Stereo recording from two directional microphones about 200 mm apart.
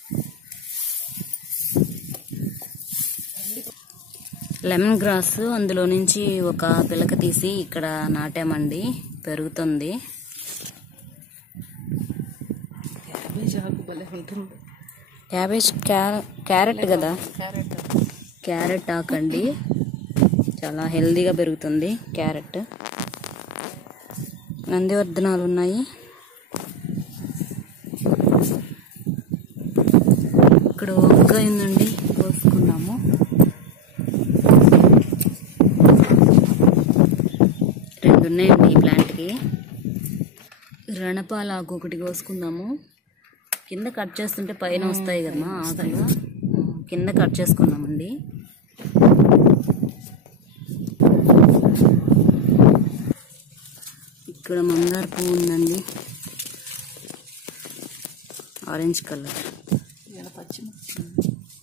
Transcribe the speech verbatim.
Lemon grass అందులో నుంచి ఒక పిలక తీసి ఇక్కడ నాటామండి, పెరుగుతుంది. క్యాబేజ్ క్యారెట్ కదా, క్యారెట్ ఆకండి, చాలా హెల్దీగా పెరుగుతుంది క్యారెట్. నందివర్ధనాలు ఉన్నాయి. ఇక్కడ వంకాయ ఉందండి, కోసుకున్నాము. రెండు ఉన్నాయండి ఈ ప్లాంట్కి. రణపాలాకు ఒకటి కోసుకుందాము. కింద కట్ చేస్తుంటే పైన వస్తాయి కదా ఆకులు, కింద కట్ చేసుకున్నామండి. ఇక్కడ మందార పువ్వు ఉందండి, ఆరెంజ్ కలర్.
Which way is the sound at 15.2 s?
Centre (ahead or behind).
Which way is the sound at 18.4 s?
Centre (ahead or behind).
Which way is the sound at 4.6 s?
10° left (ahead or behind).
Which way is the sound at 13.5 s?
50° right (ahead or behind).